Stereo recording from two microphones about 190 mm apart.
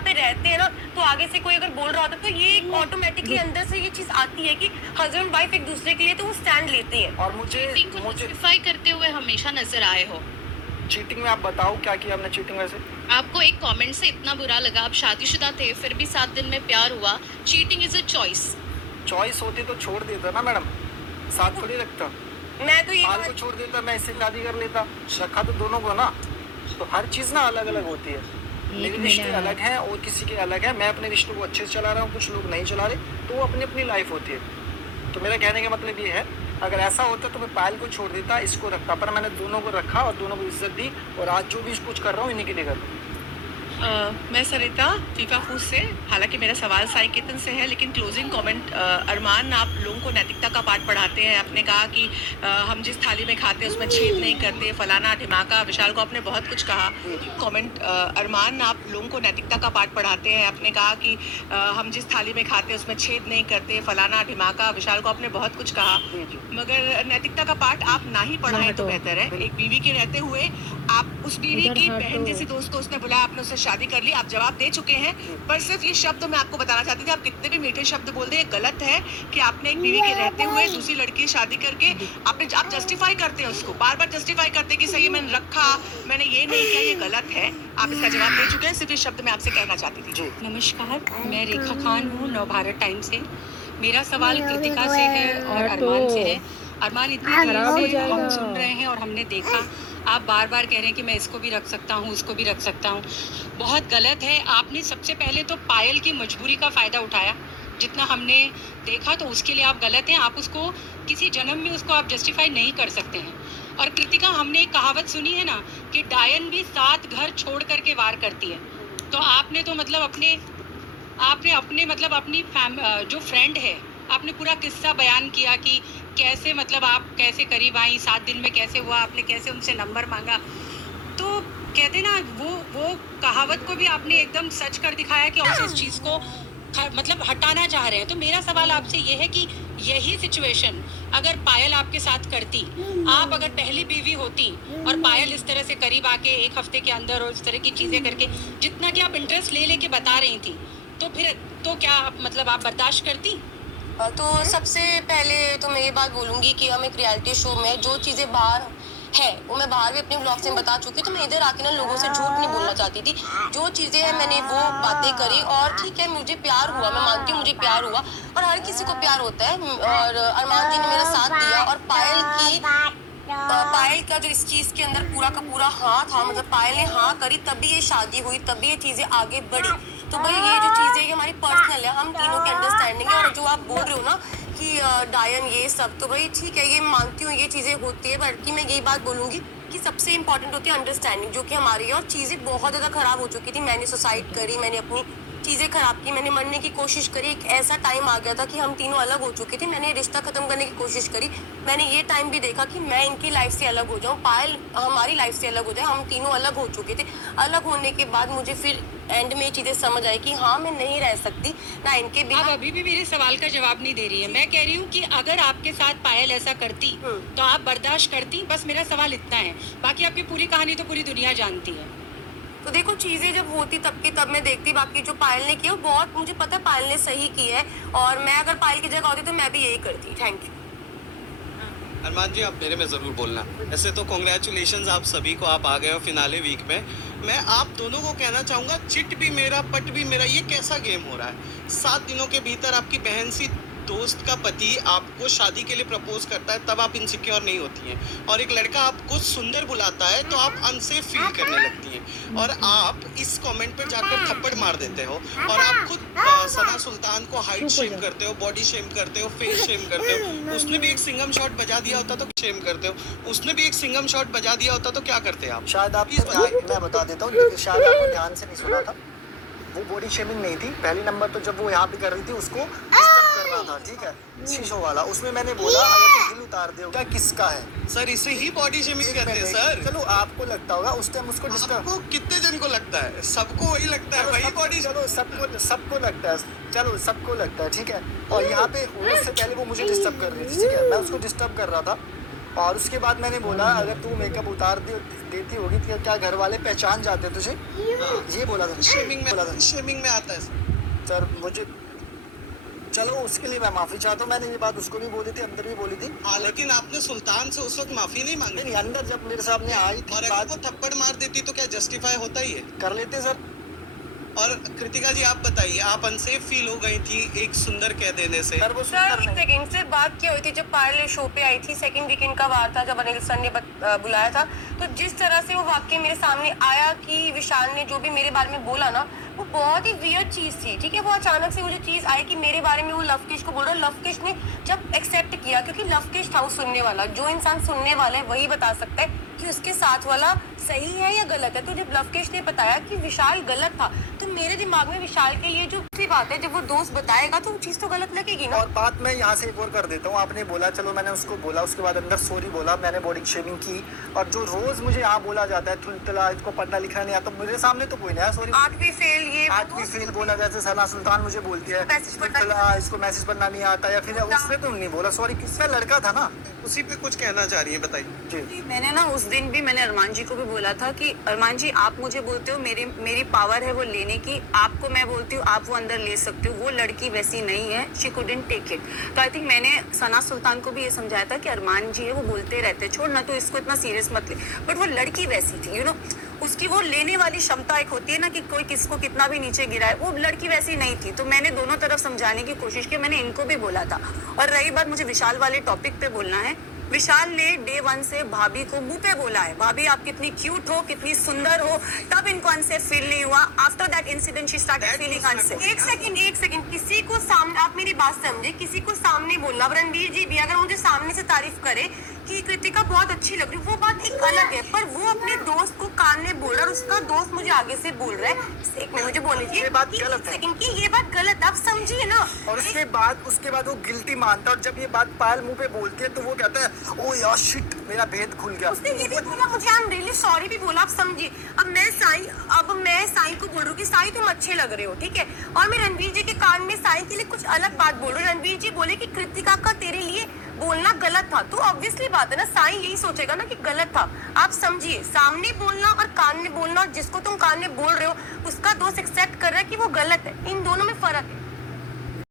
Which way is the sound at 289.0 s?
35° left (ahead or behind).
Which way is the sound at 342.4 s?
25° left (ahead or behind).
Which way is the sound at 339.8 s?
25° left (ahead or behind).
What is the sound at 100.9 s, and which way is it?
A woman's voice, 55° left (ahead or behind).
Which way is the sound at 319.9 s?
20° left (ahead or behind).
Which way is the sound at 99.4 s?
25° left (ahead or behind).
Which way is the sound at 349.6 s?
45° left (ahead or behind).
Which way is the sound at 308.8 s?
40° left (ahead or behind).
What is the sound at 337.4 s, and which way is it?
A woman's voice, 25° left (ahead or behind).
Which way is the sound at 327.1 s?
5° left (ahead or behind).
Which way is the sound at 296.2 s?
25° left (ahead or behind).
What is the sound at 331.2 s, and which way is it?
Speech, 25° left (ahead or behind).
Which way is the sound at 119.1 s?
40° left (ahead or behind).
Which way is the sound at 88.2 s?
10° right (ahead or behind).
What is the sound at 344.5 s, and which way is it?
A woman's voice, 25° left (ahead or behind).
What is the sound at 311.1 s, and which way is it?
Speech, 5° left (ahead or behind).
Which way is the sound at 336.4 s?
10° left (ahead or behind).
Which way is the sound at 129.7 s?
5° left (ahead or behind).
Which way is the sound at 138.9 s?
70° left (ahead or behind).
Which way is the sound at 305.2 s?
40° left (ahead or behind).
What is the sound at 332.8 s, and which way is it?
Speech, 10° left (ahead or behind).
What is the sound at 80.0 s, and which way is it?
Speech, centre (ahead or behind).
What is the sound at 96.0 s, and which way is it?
Speech, centre (ahead or behind).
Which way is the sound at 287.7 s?
5° left (ahead or behind).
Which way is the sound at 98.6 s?
40° left (ahead or behind).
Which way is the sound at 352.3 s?
25° left (ahead or behind).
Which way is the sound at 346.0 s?
50° left (ahead or behind).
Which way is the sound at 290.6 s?
25° left (ahead or behind).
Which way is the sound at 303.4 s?
40° left (ahead or behind).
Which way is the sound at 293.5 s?
25° left (ahead or behind).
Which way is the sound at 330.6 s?
5° left (ahead or behind).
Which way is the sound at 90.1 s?
45° right (ahead or behind).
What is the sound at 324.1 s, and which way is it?
Speech, 20° left (ahead or behind).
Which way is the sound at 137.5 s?
70° left (ahead or behind).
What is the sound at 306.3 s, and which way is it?
Speech, 5° left (ahead or behind).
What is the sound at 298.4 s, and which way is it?
Speech, 30° left (ahead or behind).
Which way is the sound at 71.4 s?
55° left (ahead or behind).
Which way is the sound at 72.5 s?
50° left (ahead or behind).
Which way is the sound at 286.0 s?
25° left (ahead or behind).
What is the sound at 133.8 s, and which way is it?
Speech, 45° left (ahead or behind).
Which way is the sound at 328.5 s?
5° left (ahead or behind).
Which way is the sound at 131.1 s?
45° left (ahead or behind).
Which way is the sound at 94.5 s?
10° left (ahead or behind).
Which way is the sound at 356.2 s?
5° left (ahead or behind).